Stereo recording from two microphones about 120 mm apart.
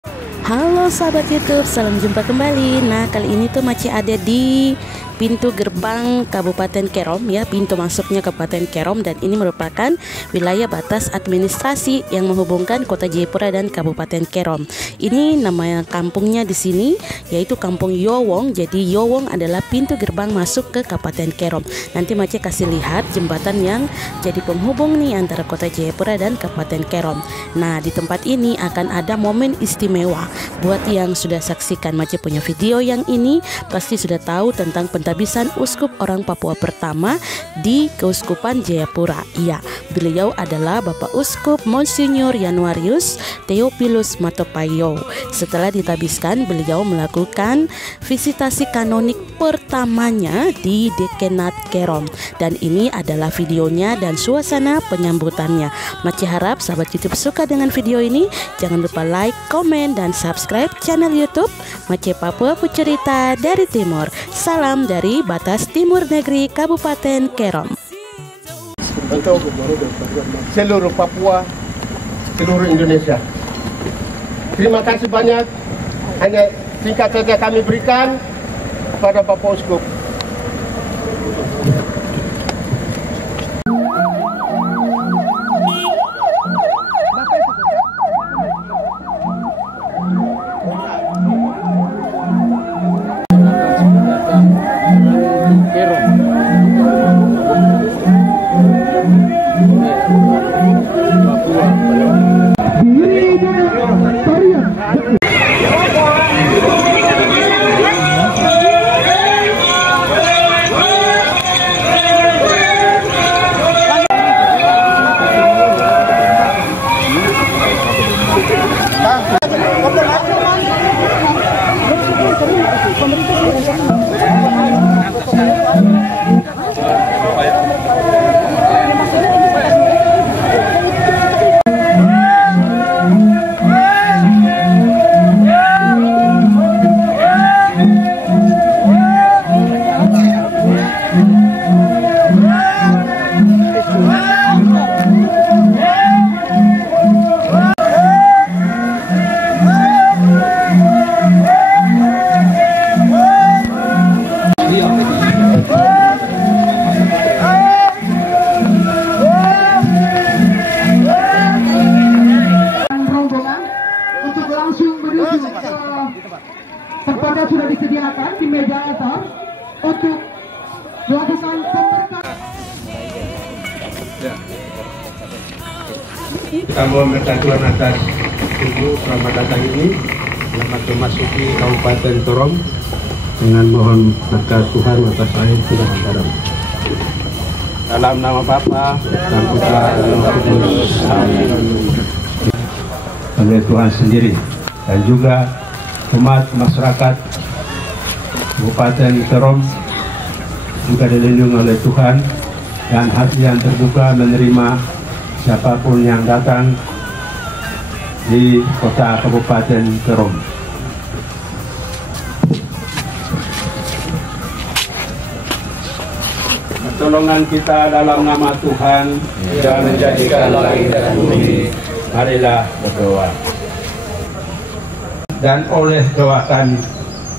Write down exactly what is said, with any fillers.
Halo sahabat YouTube, salam jumpa kembali. Nah, kali ini tuh Maci ada di pintu gerbang Kabupaten Kerom ya, pintu masuknya Kabupaten Kerom, dan ini merupakan wilayah batas administrasi yang menghubungkan Kota Jayapura dan Kabupaten Kerom. Ini nama kampungnya di sini yaitu Kampung Yowong. Jadi Yowong adalah pintu gerbang masuk ke Kabupaten Kerom. Nanti Maci kasih lihat jembatan yang jadi penghubung nih antara Kota Jayapura dan Kabupaten Kerom. Nah, di tempat ini akan ada momen istimewa. Buat yang sudah saksikan Maci punya video yang ini, pasti sudah tahu tentang pentabisan uskup orang Papua pertama di Keuskupan Jayapura. Iya, beliau adalah Bapak Uskup Monsinyur Januarius Theophilus Matopayo. Setelah ditabiskan, beliau melakukan visitasi kanonik pertamanya di Dekenat Kerom, dan ini adalah videonya dan suasana penyambutannya. Maci harap sahabat YouTube suka dengan video ini. Jangan lupa like, komen, dan subscribe channel YouTube Maci Papua Pecerita dari Timur. Salam dari batas timur negeri Kabupaten Kerom. Untuk seluruh Papua, seluruh Indonesia. Terima kasih banyak. Hanya singkat saja kami berikan kepada Bapak Uskup. Tempatnya sudah disediakan di meja altar untuk melakukan pemberkatan. Ya. Kita mohon berkatuan atas Ibu selamat datang ini, selamat memasuki Kabupaten Kerom, dengan mohon berkat Tuhan atas air sudah dalam. Dalam nama Bapa dan Putra dan Roh Kudus. Amin. Oleh Tuhan sendiri dan juga umat masyarakat Kabupaten Kerom juga dilindungi oleh Tuhan, dan hati yang terbuka menerima siapapun yang datang di kota Kabupaten Kerom. Pertolongan kita dalam nama Tuhan yang menjadikan langit dan bumi. Marilah berdoa. Dan oleh doakan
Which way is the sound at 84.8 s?
20° right (ahead or behind).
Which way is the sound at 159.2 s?
15° left (ahead or behind).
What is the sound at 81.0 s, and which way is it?
Vehicle, 15° left (ahead or behind).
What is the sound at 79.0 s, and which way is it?
Speech, 15° left (ahead or behind).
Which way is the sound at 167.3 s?
20° left (ahead or behind).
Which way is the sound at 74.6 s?
15° right (ahead or behind).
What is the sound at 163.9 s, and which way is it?
Sheep, 30° left (ahead or behind).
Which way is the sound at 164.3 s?
20° left (ahead or behind).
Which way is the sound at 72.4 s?
15° left (ahead or behind).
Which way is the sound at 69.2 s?
15° right (ahead or behind).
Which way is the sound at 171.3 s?
20° left (ahead or behind).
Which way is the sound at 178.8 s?
15° left (ahead or behind).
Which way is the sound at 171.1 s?
25° left (ahead or behind).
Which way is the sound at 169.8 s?
40° left (ahead or behind).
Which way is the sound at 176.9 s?
15° left (ahead or behind).